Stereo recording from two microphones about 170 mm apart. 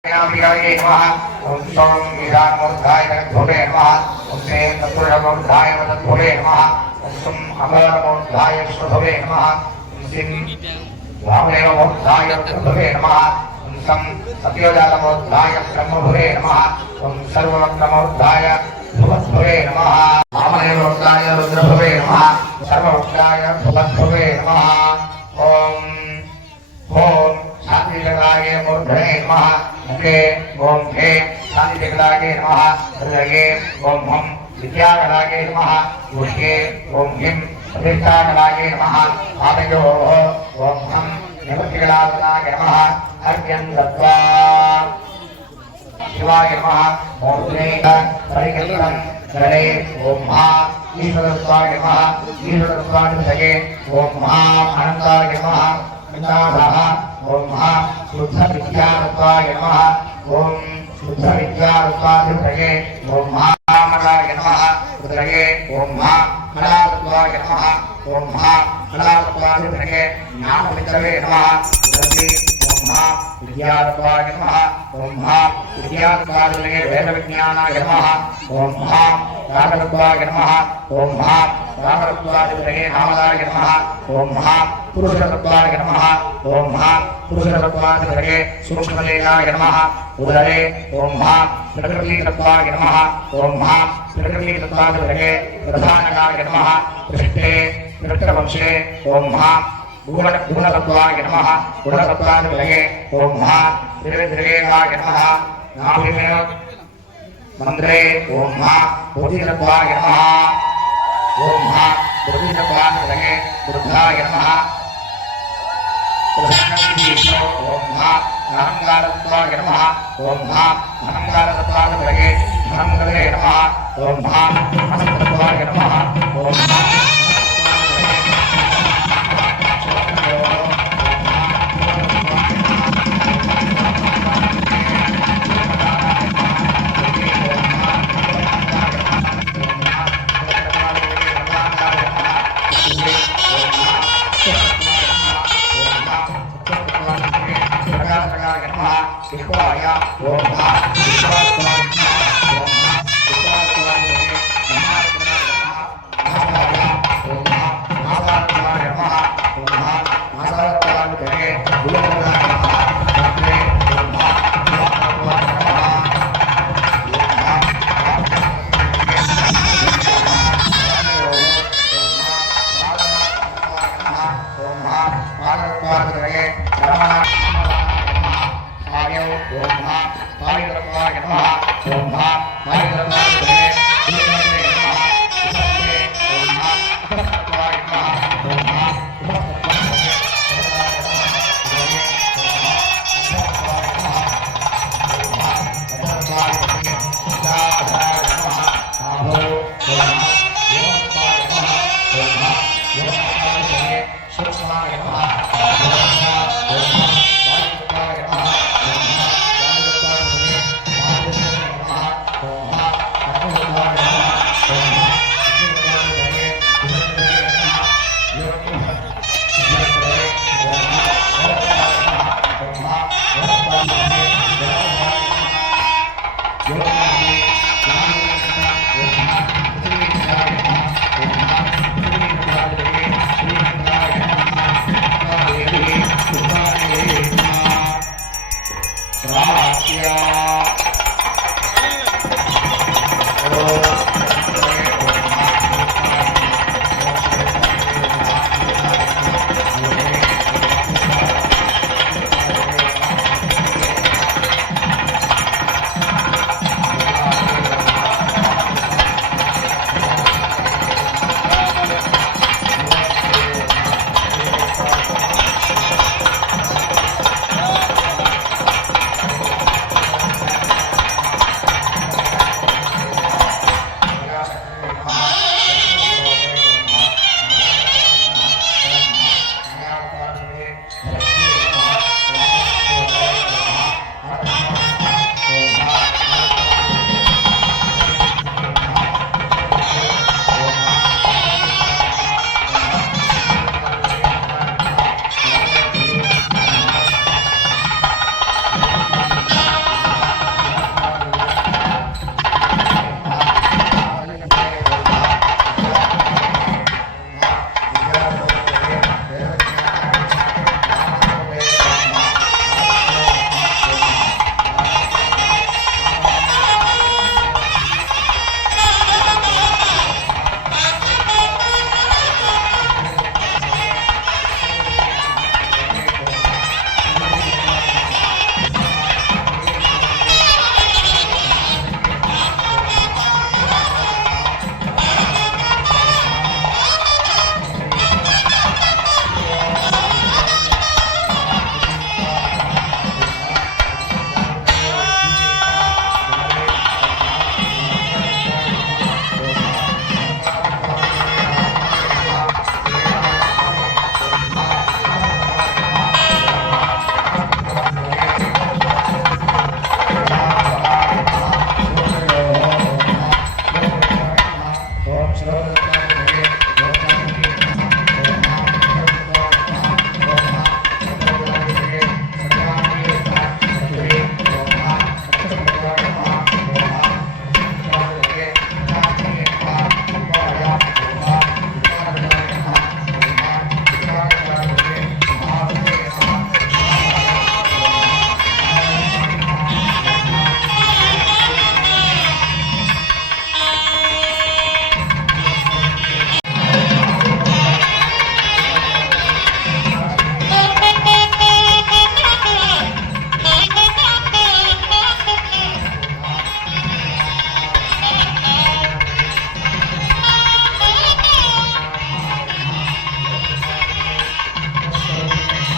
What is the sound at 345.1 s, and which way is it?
Music, 30° right (ahead or behind).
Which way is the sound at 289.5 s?
30° right (ahead or behind).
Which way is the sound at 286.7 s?
35° right (ahead or behind).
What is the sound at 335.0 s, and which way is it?
Music, 30° right (ahead or behind).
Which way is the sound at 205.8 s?
35° right (ahead or behind).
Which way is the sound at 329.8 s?
50° right (ahead or behind).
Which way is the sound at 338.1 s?
30° right (ahead or behind).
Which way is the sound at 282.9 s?
35° right (ahead or behind).